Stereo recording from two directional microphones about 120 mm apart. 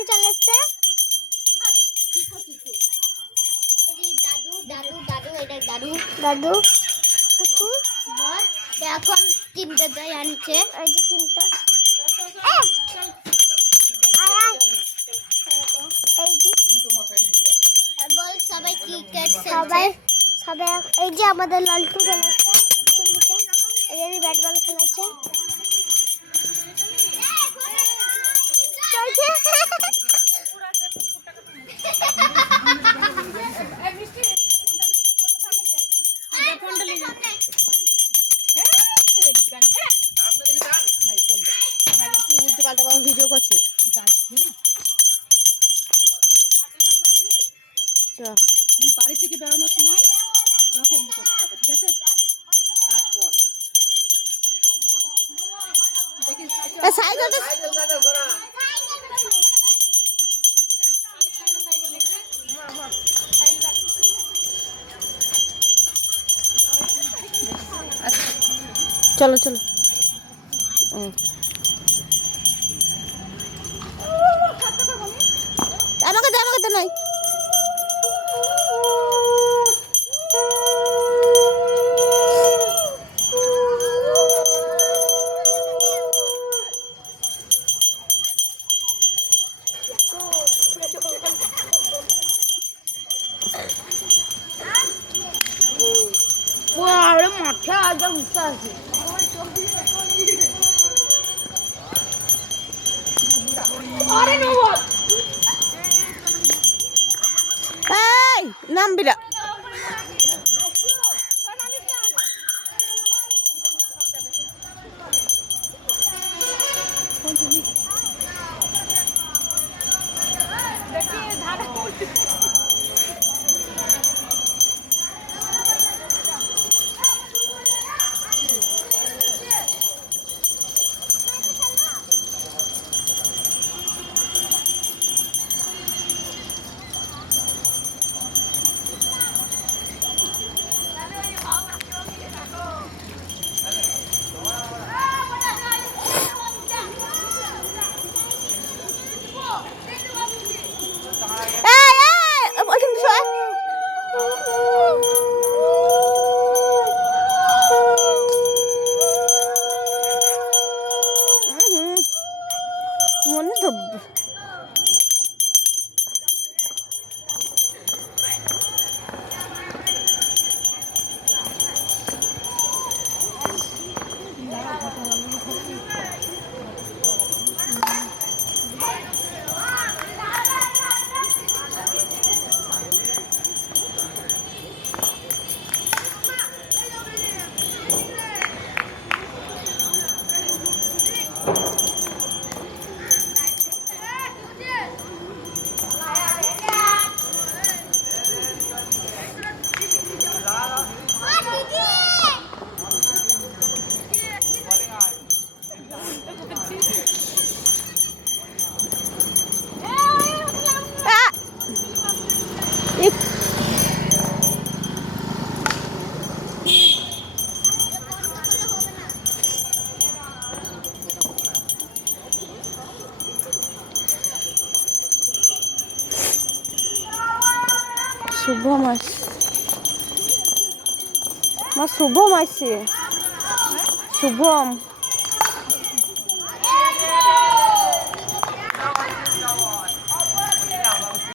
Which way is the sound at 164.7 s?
10° right (ahead or behind).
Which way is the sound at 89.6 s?
15° left (ahead or behind).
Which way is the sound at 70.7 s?
25° left (ahead or behind).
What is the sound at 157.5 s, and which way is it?
Music, 20° left (ahead or behind).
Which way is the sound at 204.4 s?
30° left (ahead or behind).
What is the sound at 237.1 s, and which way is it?
Music, 10° right (ahead or behind).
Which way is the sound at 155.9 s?
35° left (ahead or behind).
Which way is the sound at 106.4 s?
5° left (ahead or behind).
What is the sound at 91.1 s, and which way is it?
Jingle bell, 20° left (ahead or behind).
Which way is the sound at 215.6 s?
15° right (ahead or behind).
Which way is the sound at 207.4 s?
30° left (ahead or behind).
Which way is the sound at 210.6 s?
Centre (ahead or behind).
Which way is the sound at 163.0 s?
5° left (ahead or behind).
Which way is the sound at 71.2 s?
40° left (ahead or behind).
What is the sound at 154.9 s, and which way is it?
Dog, 35° left (ahead or behind).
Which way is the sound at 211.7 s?
30° left (ahead or behind).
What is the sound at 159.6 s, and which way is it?
Music, 20° left (ahead or behind).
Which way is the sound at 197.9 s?
30° left (ahead or behind).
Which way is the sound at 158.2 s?
25° left (ahead or behind).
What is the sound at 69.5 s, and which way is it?
Jingle bell, 15° left (ahead or behind).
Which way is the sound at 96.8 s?
10° left (ahead or behind).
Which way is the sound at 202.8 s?
25° left (ahead or behind).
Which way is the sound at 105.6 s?
15° left (ahead or behind).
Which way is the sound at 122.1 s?
25° left (ahead or behind).